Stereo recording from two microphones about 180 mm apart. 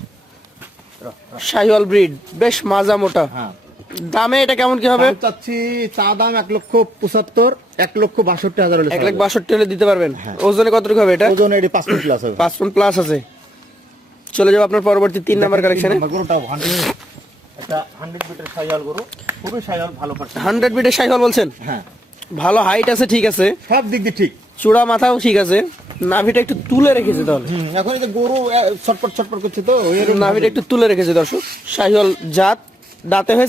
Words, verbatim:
Sahiwal breed, বেশ মাজা মোটা। হ্যাঁ, দামে এটা কেমন কি হবে? চাচ্ছি চা দাম এক লক্ষ পঁচাত্তর, এক লক্ষ বাষট্টি হাজার হলে এক লাখ বাষট্টি হলে দিতে পারবেন। ওজনে কতটুকু হবে এটা? ওজনে এটি পাঁচ ফুট প্লাস হবে। পাঁচ ফুট প্লাস আছে। চলে যাবো আপনার পরবর্তী তিন নাম্বার কালেকশনে। এটা হান্ড্রেড বিটের শাহিওয়াল গরু, খুবই শাহিওয়াল, ভালো পার্সেন্ট। হান্ড্রেড বিটের শাহিওয়াল বলছেন? হ্যাঁ, ভালো হাইট আছে, ঠিক আছে, সব দিক দিয়ে ঠিক, চূড়া মাথাও ঠিক আছে, নাভিটা একটু তুলে রেখেছে। তাহলে এখন এই যে গরু ছটপট ছটপট করছে তো নাভিটা একটু তুলে রেখেছে। দর্শক, শাহিওয়াল জাত, দাঁতে হয়েছে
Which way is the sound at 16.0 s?
50° right (ahead or behind).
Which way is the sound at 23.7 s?
60° right (ahead or behind).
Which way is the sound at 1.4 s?
Centre (ahead or behind).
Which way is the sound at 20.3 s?
Centre (ahead or behind).